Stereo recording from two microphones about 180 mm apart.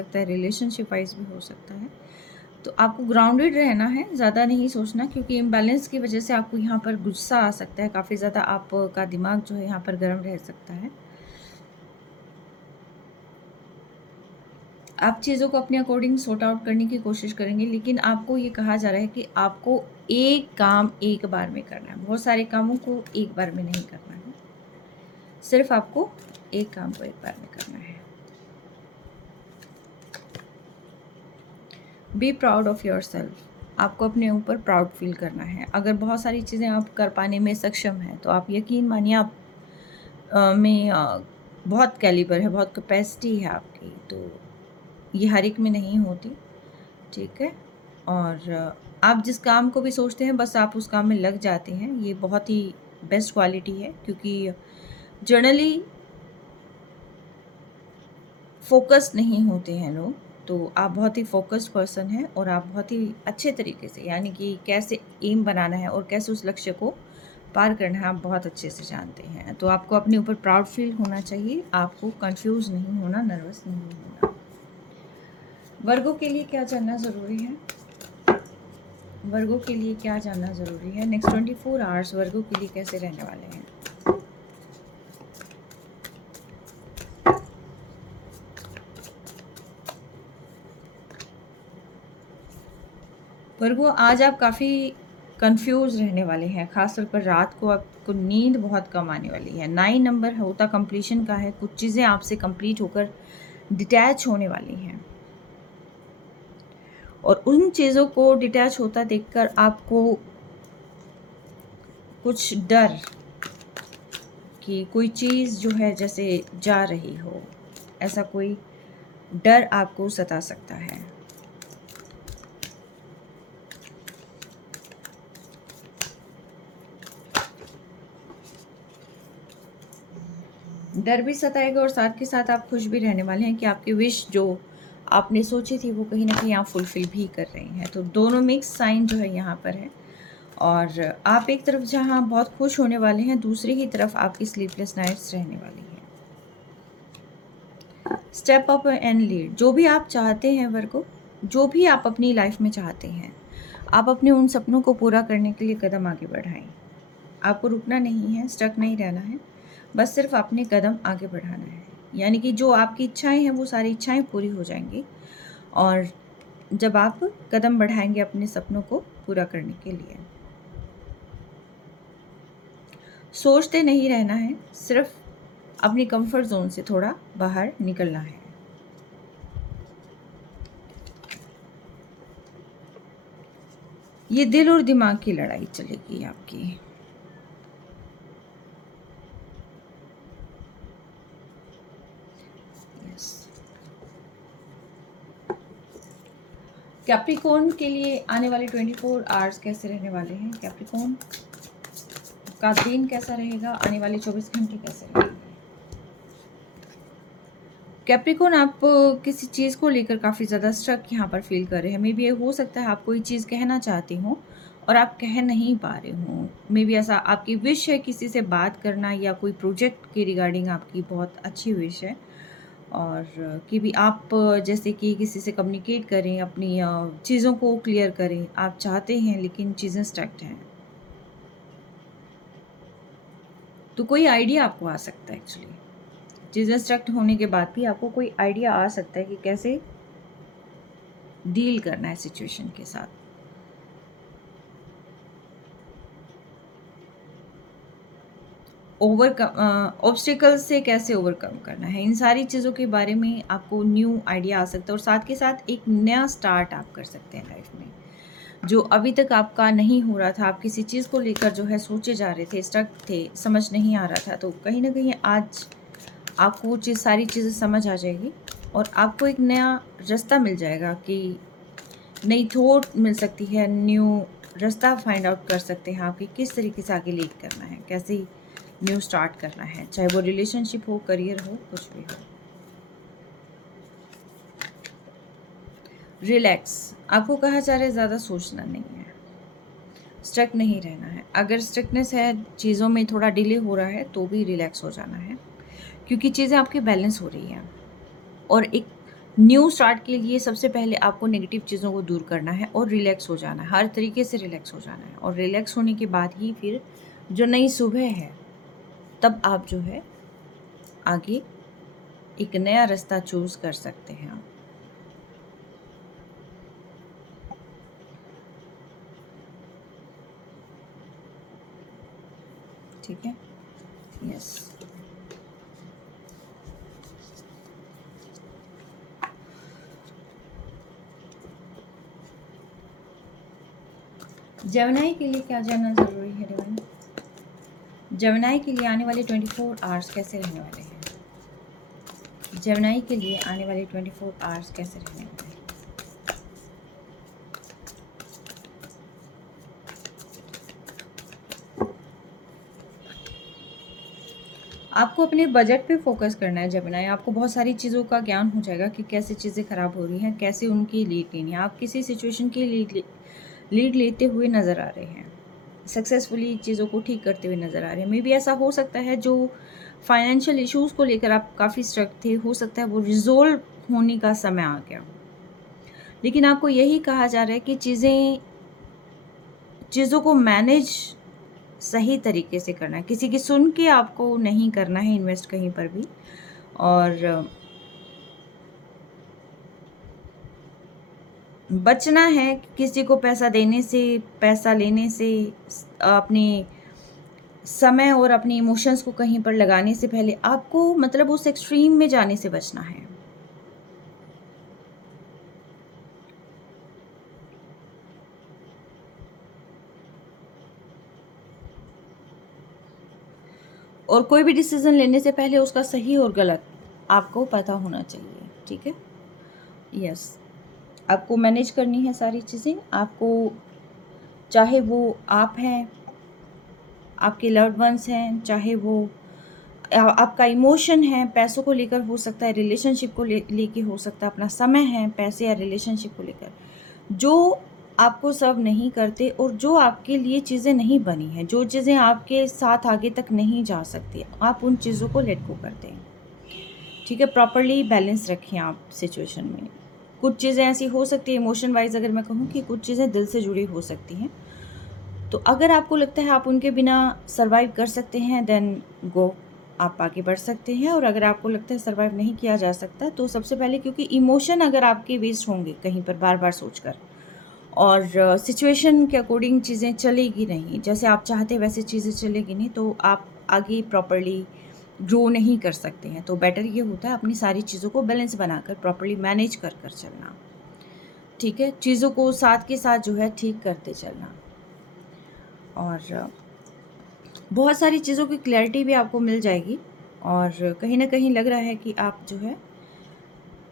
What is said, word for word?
सकता है, relationship wise भी हो सकता है। तो आपको ग्राउंडेड रहना है, ज़्यादा नहीं सोचना, क्योंकि इम्बैलेंस की वजह से आपको यहाँ पर गुस्सा आ सकता है, काफ़ी ज़्यादा आपका दिमाग जो है यहाँ पर गर्म रह सकता है। आप चीज़ों को अपने अकॉर्डिंग सॉर्ट आउट करने की कोशिश करेंगे, लेकिन आपको ये कहा जा रहा है कि आपको एक काम एक बार में करना है, बहुत सारे कामों को एक बार में नहीं करना है, सिर्फ आपको एक काम को एक बार में करना है। Be proud of your self, आपको अपने ऊपर प्राउड फील करना है। अगर बहुत सारी चीज़ें आप कर पाने में सक्षम हैं तो आप यकीन मानिए आप आ, में आ, बहुत कैलिबर है, बहुत कैपेसिटी है आपकी, तो ये हर एक में नहीं होती, ठीक है। और आप जिस काम को भी सोचते हैं बस आप उस काम में लग जाते हैं, ये बहुत ही बेस्ट क्वालिटी है, क्योंकि जनरली फोकस नहीं होते हैं लोग, तो आप बहुत ही फोकस्ड पर्सन हैं और आप बहुत ही अच्छे तरीके से, यानी कि कैसे एम बनाना है और कैसे उस लक्ष्य को पार करना है, आप बहुत अच्छे से जानते हैं। तो आपको अपने ऊपर प्राउड फील होना चाहिए, आपको कंफ्यूज नहीं होना, नर्वस नहीं होना। वर्गों के लिए क्या जानना ज़रूरी है? वर्गों के लिए क्या जानना ज़रूरी है? नेक्स्ट ट्वेंटी फोर आवर्स वर्गों के लिए कैसे रहने वाले हैं? वर्गो, आज आप काफ़ी कंफ्यूज रहने वाले हैं, खासतौर पर रात को आपको नींद बहुत कम आने वाली है। नाइन नंबर होता कंप्लीशन का है, कुछ चीज़ें आपसे कंप्लीट होकर डिटैच होने वाली हैं और उन चीज़ों को डिटैच होता देखकर आपको कुछ डर कि कोई चीज़ जो है जैसे जा रही हो, ऐसा कोई डर आपको सता सकता है। डर भी सताएगा और साथ के साथ आप खुश भी रहने वाले हैं कि आपकी विश जो आपने सोची थी वो कहीं ना कहीं आप फुलफ़िल भी कर रही हैं। तो दोनों मिक्स साइन जो है यहाँ पर है, और आप एक तरफ जहाँ बहुत खुश होने वाले हैं, दूसरी ही तरफ आपकी स्लीपलेस नाइट्स रहने वाली हैं। स्टेप अप एंड लीड, जो भी आप चाहते हैं वर्गो, जो भी आप अपनी लाइफ में चाहते हैं, आप अपने उन सपनों को पूरा करने के लिए कदम आगे बढ़ाएं। आपको रुकना नहीं है, स्टक नहीं रहना है, बस सिर्फ अपने कदम आगे बढ़ाना है। यानी कि जो आपकी इच्छाएं हैं वो सारी इच्छाएं पूरी हो जाएंगी, और जब आप कदम बढ़ाएंगे अपने सपनों को पूरा करने के लिए। सोचते नहीं रहना है, सिर्फ अपनी कंफर्ट जोन से थोड़ा बाहर निकलना है। ये दिल और दिमाग की लड़ाई चलेगी आपकी। कैप्रिकॉर्न के लिए आने वाले ट्वेंटी फोर आवर्स कैसे रहने वाले हैं? कैप्रिकॉर्न का दिन कैसा रहेगा? आने वाले चौबीस घंटे कैसे रहेंगे? कैप्रिकॉर्न, आप किसी चीज़ को लेकर काफ़ी ज़्यादा स्ट्रक यहाँ पर फील कर रहे हैं। मे बी ये हो सकता है आप कोई चीज़ कहना चाहते हो और आप कह नहीं पा रहे हो। मे बी ऐसा आपकी विश है किसी से बात करना, या कोई प्रोजेक्ट के रिगार्डिंग आपकी बहुत अच्छी विश है, और कि भी आप जैसे कि किसी से कम्युनिकेट करें, अपनी चीज़ों को क्लियर करें, आप चाहते हैं लेकिन चीज़ें स्टक्ड हैं। तो कोई आइडिया आपको आ सकता है, एक्चुअली चीज़ें स्टक्ड होने के बाद भी आपको कोई आइडिया आ सकता है कि कैसे डील करना है सिचुएशन के साथ। ओवरकम अ, ऑब्स्टिकल्स से कैसे ओवरकम करना है, इन सारी चीज़ों के बारे में आपको न्यू आइडिया आ सकता है और साथ के साथ एक नया स्टार्ट आप कर सकते हैं लाइफ में। जो अभी तक आपका नहीं हो रहा था, आप किसी चीज़ को लेकर जो है सोचे जा रहे थे, स्टक थे, समझ नहीं आ रहा था, तो कहीं ना कहीं आज आपको वो चीज़ सारी चीज़ें समझ आ जाएगी और आपको एक नया रास्ता मिल जाएगा कि नई थॉट मिल सकती है, न्यू रास्ता फाइंड आउट कर सकते हैं आप कि किस तरीके से आगे लीड करना है, कैसे न्यू स्टार्ट करना है, चाहे वो रिलेशनशिप हो, करियर हो, कुछ भी हो। रिलैक्स, आपको कहा जा रहा है ज़्यादा सोचना नहीं है, स्टक नहीं रहना है। अगर स्टकनेस है, चीज़ों में थोड़ा डिले हो रहा है, तो भी रिलैक्स हो जाना है क्योंकि चीज़ें आपकी बैलेंस हो रही हैं। और एक न्यू स्टार्ट के लिए सबसे पहले आपको नेगेटिव चीज़ों को दूर करना है और रिलैक्स हो जाना है, हर तरीके से रिलैक्स हो जाना है। और रिलैक्स होने के बाद ही फिर जो नई सुबह है, तब आप जो है आगे एक नया रास्ता चूज़ कर सकते हैं। आप ठीक है, यस। जेमिनी के लिए क्या जानना ज़रूरी है डिवाइन? जेमिनी के लिए आने वाले चौबीस आवर्स कैसे रहने वाले हैं? जेमिनी के लिए आने वाले चौबीस आवर्स कैसे रहने वाले हैं? आपको अपने बजट पे फोकस करना है जेमिनी। आपको बहुत सारी चीज़ों का ज्ञान हो जाएगा कि कैसे चीज़ें ख़राब हो रही हैं, कैसे उनकी लीड लेनी है। आप किसी सिचुएशन की लीड ले, लीड लेते हुए नज़र आ रहे हैं, सक्सेसफुली चीज़ों को ठीक करते हुए नज़र आ रहे हैं। मे बी ऐसा हो सकता है जो फाइनेंशियल इश्यूज़ को लेकर आप काफ़ी स्ट्रक थे, हो सकता है वो रिजोल्व होने का समय आ गया। लेकिन आपको यही कहा जा रहा है कि चीज़ें चीज़ों को मैनेज सही तरीके से करना है, किसी की सुन के आपको नहीं करना है इन्वेस्ट कहीं पर भी। और बचना है किसी को पैसा देने से, पैसा लेने से, अपने समय और अपने इमोशंस को कहीं पर लगाने से पहले आपको मतलब उस एक्सट्रीम में जाने से बचना है। और कोई भी डिसीजन लेने से पहले उसका सही और गलत आपको पता होना चाहिए, ठीक है, यस। आपको मैनेज करनी है सारी चीज़ें। आपको चाहे वो आप हैं, आपके लव्ड वंस हैं, चाहे वो आपका इमोशन है, पैसों को लेकर हो सकता है, रिलेशनशिप को ले लेके हो सकता है, अपना समय है, पैसे या रिलेशनशिप को लेकर, जो आपको सर्व नहीं करते और जो आपके लिए चीज़ें नहीं बनी हैं, जो चीज़ें आपके साथ आगे तक नहीं जा सकती, आप उन चीज़ों को लेट गो करते हैं, ठीक है। प्रॉपर्ली बैलेंस रखें आप सिचुएशन में। कुछ चीज़ें ऐसी हो सकती है, इमोशन वाइज अगर मैं कहूँ कि कुछ चीज़ें दिल से जुड़ी हो सकती हैं, तो अगर आपको लगता है आप उनके बिना सर्वाइव कर सकते हैं, देन गो, आप आगे बढ़ सकते हैं। और अगर आपको लगता है सर्वाइव नहीं किया जा सकता, तो सबसे पहले, क्योंकि इमोशन अगर आपके वेस्ट होंगे कहीं पर बार बार सोचकर और सिचुएशन के अकॉर्डिंग चीज़ें चलेगी नहीं, जैसे आप चाहते वैसे चीज़ें चलेगी नहीं, तो आप आगे प्रॉपर्ली ग्रो नहीं कर सकते हैं। तो बेटर ये होता है अपनी सारी चीज़ों को बैलेंस बनाकर प्रॉपर्ली मैनेज कर कर चलना, ठीक है। चीज़ों को साथ के साथ जो है ठीक करते चलना। और बहुत सारी चीज़ों की क्लैरिटी भी आपको मिल जाएगी और कहीं ना कहीं लग रहा है कि आप जो है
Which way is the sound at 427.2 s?
45° left (ahead or behind).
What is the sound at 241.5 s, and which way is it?
Speech, 60° left (ahead or behind).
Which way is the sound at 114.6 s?
60° left (ahead or behind).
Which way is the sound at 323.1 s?
60° left (ahead or behind).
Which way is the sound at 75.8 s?
70° left (ahead or behind).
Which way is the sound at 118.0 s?
60° left (ahead or behind).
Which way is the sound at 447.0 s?
45° left (ahead or behind).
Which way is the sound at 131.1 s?
60° left (ahead or behind).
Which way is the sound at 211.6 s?
60° left (ahead or behind).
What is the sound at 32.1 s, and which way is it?
A woman's voice, 60° left (ahead or behind).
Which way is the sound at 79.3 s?
65° left (ahead or behind).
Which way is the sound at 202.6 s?
60° left (ahead or behind).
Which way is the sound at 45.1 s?
65° left (ahead or behind).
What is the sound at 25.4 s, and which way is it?
A woman's voice, 65° left (ahead or behind).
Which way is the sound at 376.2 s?
60° left (ahead or behind).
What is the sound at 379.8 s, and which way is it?
A woman's voice, 65° left (ahead or behind).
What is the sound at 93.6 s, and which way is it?
A woman's voice, 65° left (ahead or behind).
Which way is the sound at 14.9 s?
65° left (ahead or behind).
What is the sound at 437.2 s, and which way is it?
A woman's voice, 45° left (ahead or behind).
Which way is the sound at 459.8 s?
45° left (ahead or behind).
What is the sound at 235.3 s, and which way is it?
A woman's voice, 65° left (ahead or behind).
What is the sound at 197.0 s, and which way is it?
Speech, 65° left (ahead or behind).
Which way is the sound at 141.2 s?
65° left (ahead or behind).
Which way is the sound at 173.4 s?
65° left (ahead or behind).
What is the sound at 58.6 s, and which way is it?
A woman's voice, 65° left (ahead or behind).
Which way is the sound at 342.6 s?
60° left (ahead or behind).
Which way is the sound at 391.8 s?
60° left (ahead or behind).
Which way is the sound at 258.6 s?
60° left (ahead or behind).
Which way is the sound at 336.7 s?
35° left (ahead or behind).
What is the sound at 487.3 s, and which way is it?
A woman's voice, 50° left (ahead or behind).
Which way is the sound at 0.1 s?
60° left (ahead or behind).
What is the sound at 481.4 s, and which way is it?
A woman's voice, 55° left (ahead or behind).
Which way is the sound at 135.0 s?
40° left (ahead or behind).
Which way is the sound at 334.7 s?
70° left (ahead or behind).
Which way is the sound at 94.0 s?
65° left (ahead or behind).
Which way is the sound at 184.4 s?
60° left (ahead or behind).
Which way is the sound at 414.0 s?
60° left (ahead or behind).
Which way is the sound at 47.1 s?
65° left (ahead or behind).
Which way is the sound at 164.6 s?
50° left (ahead or behind).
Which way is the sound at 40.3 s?
65° left (ahead or behind).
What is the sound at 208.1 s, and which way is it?
Speech, 60° left (ahead or behind).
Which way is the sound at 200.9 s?
40° left (ahead or behind).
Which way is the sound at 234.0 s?
65° left (ahead or behind).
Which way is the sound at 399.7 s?
60° left (ahead or behind).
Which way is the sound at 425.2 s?
45° left (ahead or behind).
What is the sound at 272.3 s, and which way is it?
A woman's voice, 65° left (ahead or behind).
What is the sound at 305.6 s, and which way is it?
A woman's voice, 60° left (ahead or behind).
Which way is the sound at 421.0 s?
30° left (ahead or behind).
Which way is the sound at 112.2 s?
65° left (ahead or behind).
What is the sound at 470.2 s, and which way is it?
A woman's voice, 55° left (ahead or behind).